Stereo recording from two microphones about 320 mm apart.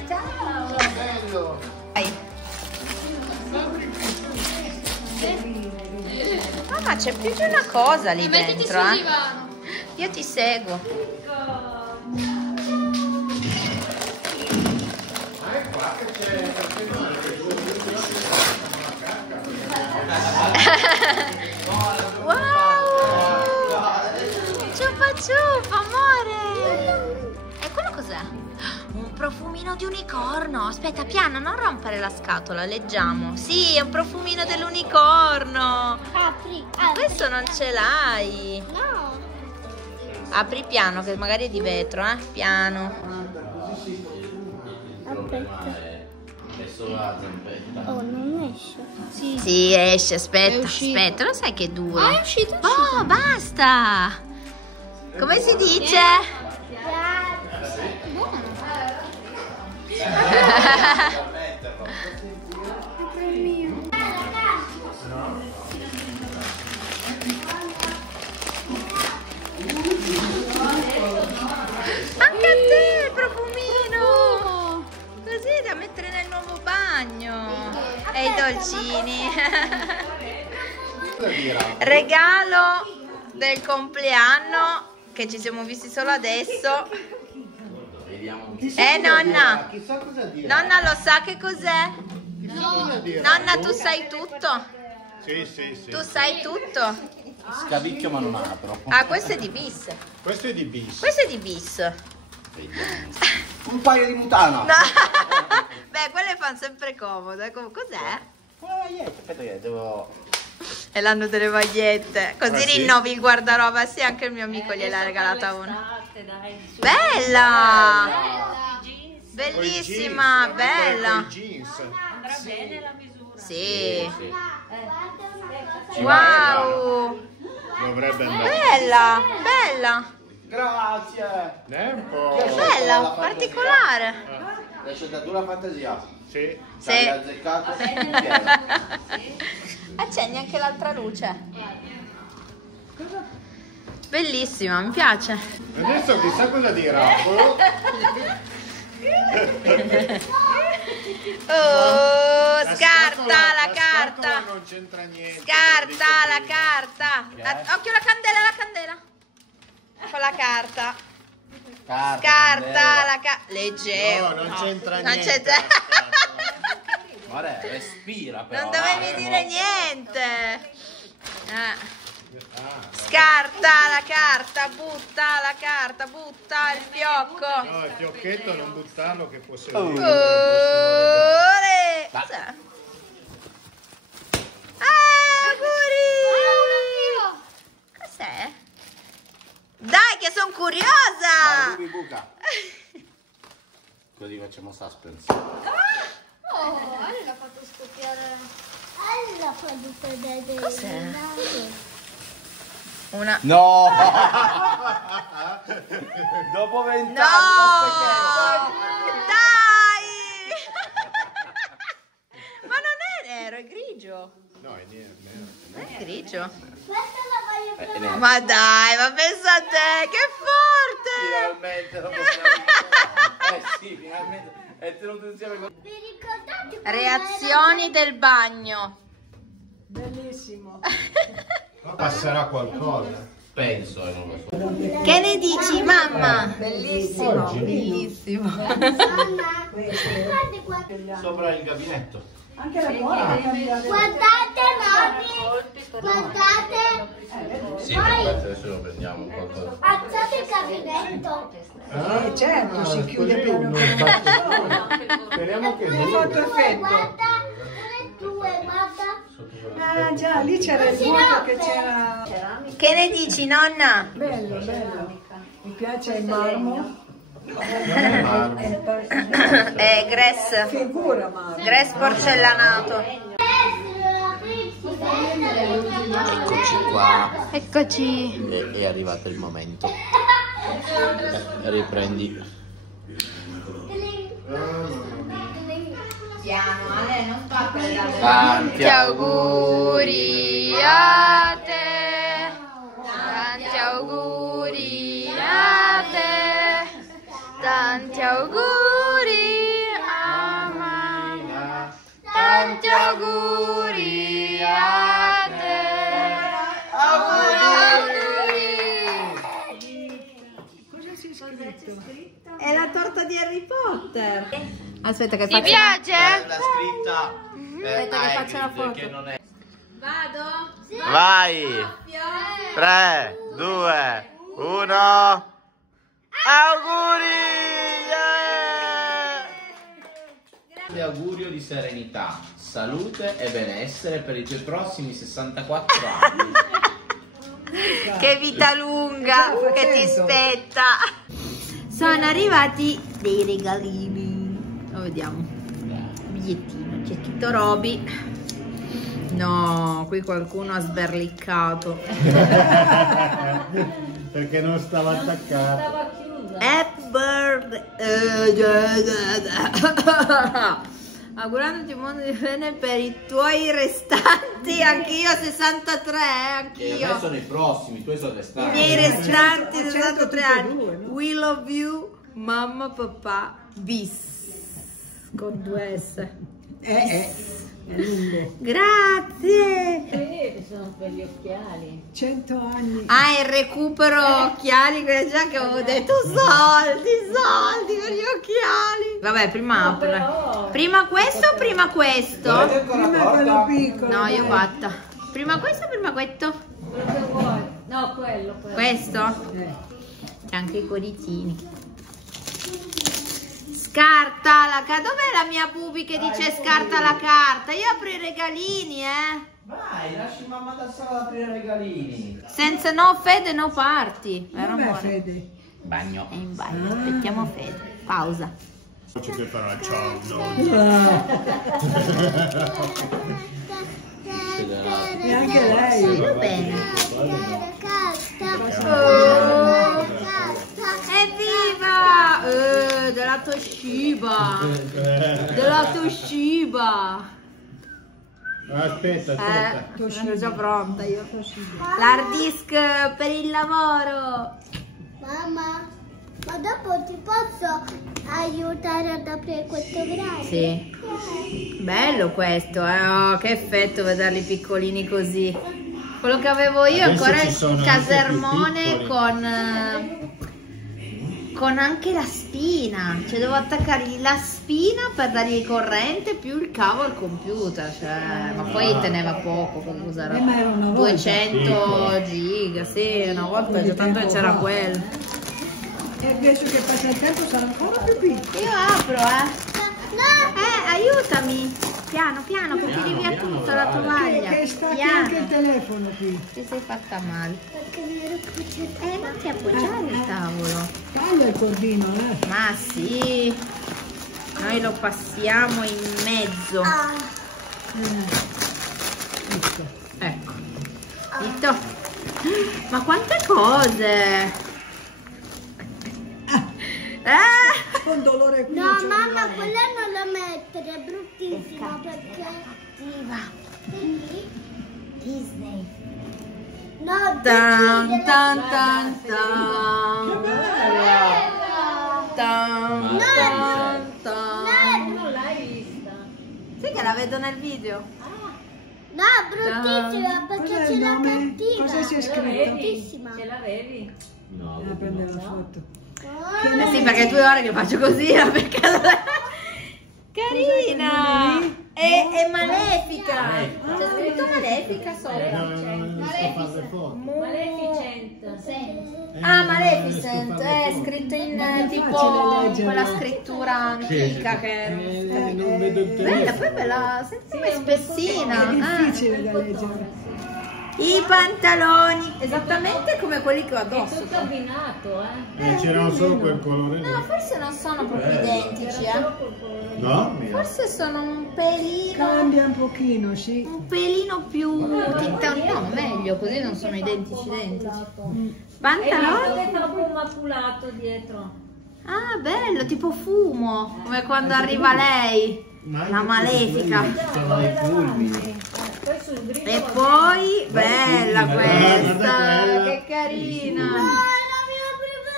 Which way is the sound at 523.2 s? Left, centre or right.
Centre.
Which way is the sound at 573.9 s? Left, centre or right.
Centre.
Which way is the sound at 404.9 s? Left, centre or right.
Centre.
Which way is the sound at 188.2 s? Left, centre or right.
Centre.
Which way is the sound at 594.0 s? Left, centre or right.
Centre.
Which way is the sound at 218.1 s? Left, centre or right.
Centre.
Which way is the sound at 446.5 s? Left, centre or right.
Centre.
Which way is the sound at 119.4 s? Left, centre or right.
Centre.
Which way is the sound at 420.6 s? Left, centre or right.
Left.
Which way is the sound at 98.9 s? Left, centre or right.
Centre.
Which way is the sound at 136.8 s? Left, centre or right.
Centre.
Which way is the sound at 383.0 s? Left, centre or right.
Centre.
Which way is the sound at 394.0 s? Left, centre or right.
Centre.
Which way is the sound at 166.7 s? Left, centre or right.
Centre.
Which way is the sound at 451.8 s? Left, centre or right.
Centre.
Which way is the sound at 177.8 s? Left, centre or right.
Right.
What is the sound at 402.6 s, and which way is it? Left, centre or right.
Crumpling, centre.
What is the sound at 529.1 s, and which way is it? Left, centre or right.
Child singing, centre.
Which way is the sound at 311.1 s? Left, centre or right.
Right.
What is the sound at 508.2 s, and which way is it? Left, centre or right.
A man's voice, left.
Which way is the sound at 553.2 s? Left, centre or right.
Centre.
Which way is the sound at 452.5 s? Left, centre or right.
Centre.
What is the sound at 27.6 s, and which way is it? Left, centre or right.
Music, centre.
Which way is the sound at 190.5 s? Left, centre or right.
Centre.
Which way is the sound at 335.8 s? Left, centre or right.
Centre.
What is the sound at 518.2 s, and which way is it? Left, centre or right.
Female singing, centre.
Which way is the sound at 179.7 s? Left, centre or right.
Centre.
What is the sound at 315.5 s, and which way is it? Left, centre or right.
Speech, centre.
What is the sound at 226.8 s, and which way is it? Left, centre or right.
A woman's voice, centre.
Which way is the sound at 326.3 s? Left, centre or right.
Centre.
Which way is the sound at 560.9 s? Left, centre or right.
Centre.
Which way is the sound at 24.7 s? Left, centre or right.
Centre.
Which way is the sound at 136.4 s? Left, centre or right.
Right.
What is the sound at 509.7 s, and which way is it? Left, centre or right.
A child's voice, centre.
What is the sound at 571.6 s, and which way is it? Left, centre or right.
Child singing, centre.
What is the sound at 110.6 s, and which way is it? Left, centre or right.
Speech, centre.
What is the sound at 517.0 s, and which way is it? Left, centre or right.
A child's voice, centre.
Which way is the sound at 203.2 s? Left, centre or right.
Centre.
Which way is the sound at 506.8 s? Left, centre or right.
Centre.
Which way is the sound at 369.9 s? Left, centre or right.
Left.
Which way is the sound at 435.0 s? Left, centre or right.
Right.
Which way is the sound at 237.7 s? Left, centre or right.
Centre.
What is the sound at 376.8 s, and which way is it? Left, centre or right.
A man's voice, left.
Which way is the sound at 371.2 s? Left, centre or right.
Centre.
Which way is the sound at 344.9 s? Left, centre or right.
Centre.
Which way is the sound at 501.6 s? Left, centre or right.
Centre.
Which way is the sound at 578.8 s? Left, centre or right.
Centre.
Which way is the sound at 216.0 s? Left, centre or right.
Centre.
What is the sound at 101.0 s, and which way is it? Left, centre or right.
Speech, centre.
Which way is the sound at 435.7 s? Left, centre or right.
Centre.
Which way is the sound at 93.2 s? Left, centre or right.
Centre.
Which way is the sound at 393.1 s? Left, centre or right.
Left.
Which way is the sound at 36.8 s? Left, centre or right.
Centre.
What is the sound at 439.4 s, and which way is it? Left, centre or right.
A man's voice, centre.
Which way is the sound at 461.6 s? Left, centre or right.
Centre.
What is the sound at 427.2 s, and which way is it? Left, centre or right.
A child's voice, centre.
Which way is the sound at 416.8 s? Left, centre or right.
Left.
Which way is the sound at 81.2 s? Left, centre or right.
Right.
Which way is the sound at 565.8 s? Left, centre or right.
Right.